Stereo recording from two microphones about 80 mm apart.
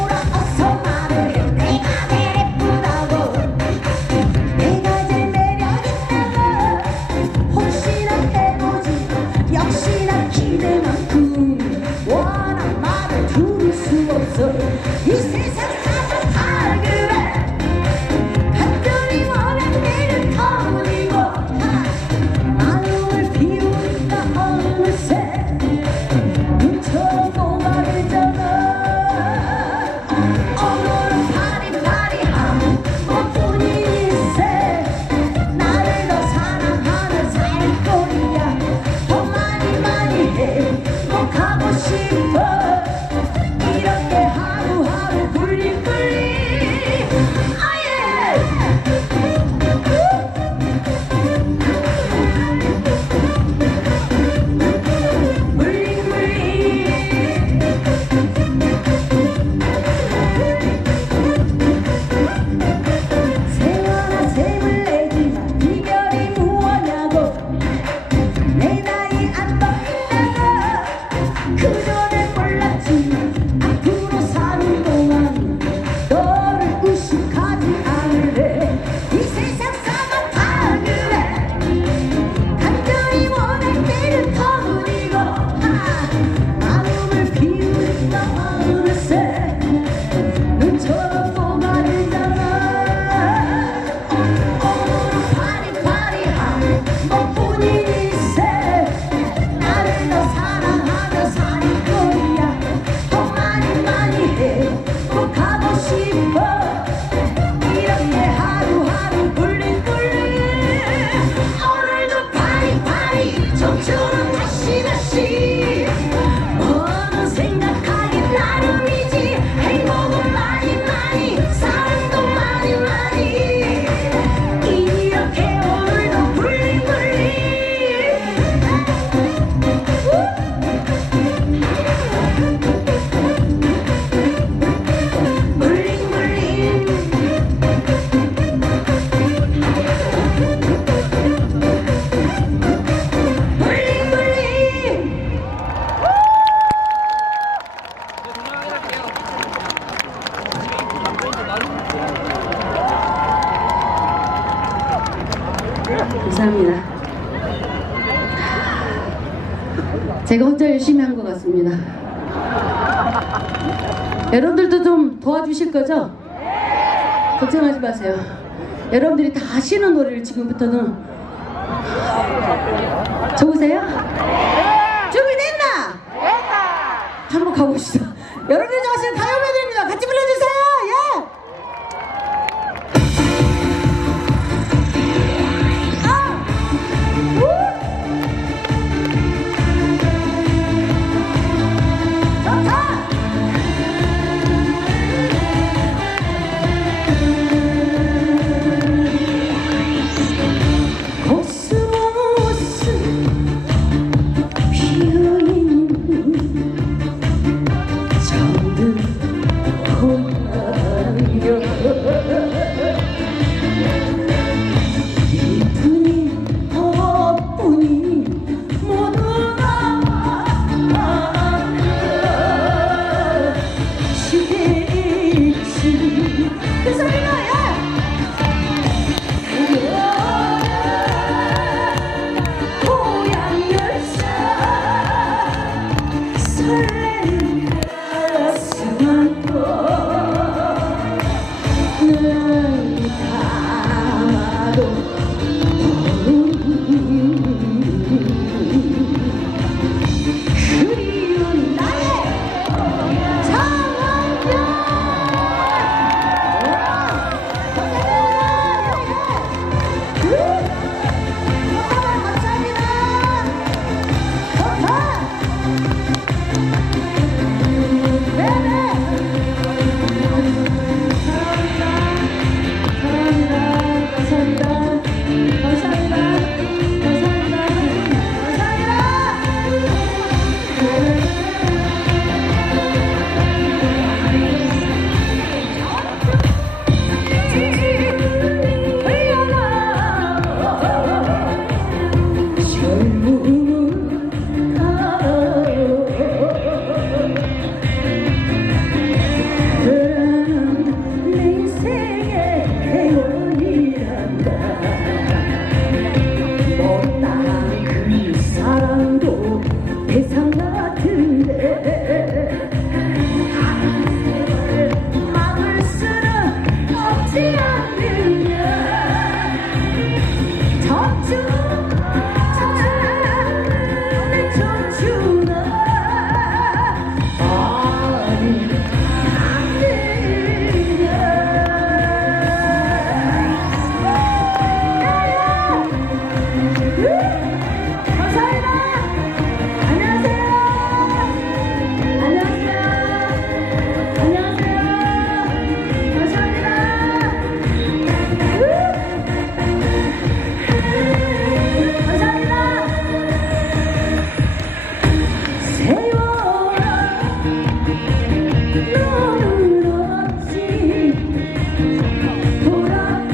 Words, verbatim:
감사합니다. 제가 혼자 열심히 한 것 같습니다. 여러분들도 좀 도와주실 거죠? 걱정하지 마세요. 여러분들이 다 아시는 노래를 지금부터는 좋으세요? 준비됐나? 한번 가봅시다. 여러분들이 좋아하시는 가요 메들입니다. 같이 불러주세요.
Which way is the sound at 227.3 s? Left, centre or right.
Centre.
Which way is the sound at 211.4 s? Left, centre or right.
Centre.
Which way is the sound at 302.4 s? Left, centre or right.
Right.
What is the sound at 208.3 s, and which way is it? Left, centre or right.
Music, centre.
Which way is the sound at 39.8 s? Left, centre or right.
Centre.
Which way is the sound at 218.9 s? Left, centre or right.
Centre.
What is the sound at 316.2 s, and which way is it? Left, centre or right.
Music, right.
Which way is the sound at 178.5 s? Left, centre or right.
Centre.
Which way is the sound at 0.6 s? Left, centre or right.
Centre.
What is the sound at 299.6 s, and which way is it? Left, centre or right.
Music, right.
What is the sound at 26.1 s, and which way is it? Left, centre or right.
Music, centre.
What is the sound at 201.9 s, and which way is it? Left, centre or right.
Music, centre.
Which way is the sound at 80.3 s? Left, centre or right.
Centre.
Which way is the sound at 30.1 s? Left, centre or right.
Centre.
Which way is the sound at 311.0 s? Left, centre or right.
Right.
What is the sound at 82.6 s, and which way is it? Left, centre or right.
Music, centre.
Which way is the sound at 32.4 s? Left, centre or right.
Centre.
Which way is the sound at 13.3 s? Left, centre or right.
Centre.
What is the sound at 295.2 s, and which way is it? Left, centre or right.
Music, right.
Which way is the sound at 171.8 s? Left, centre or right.
Centre.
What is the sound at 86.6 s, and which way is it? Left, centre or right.
Music, centre.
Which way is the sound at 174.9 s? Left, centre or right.
Centre.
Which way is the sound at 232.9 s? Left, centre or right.
Centre.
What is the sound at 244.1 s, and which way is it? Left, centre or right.
Music, centre.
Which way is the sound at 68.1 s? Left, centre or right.
Centre.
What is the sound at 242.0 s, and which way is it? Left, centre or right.
Music, centre.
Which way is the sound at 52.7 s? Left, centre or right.
Centre.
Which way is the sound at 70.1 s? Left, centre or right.
Centre.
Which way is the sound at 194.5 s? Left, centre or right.
Centre.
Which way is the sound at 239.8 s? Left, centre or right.
Centre.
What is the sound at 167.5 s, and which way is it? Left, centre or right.
A woman's voice, centre.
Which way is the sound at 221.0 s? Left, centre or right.
Centre.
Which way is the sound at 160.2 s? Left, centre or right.
Centre.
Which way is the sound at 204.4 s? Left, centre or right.
Centre.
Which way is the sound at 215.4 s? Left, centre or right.
Centre.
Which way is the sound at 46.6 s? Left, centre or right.
Centre.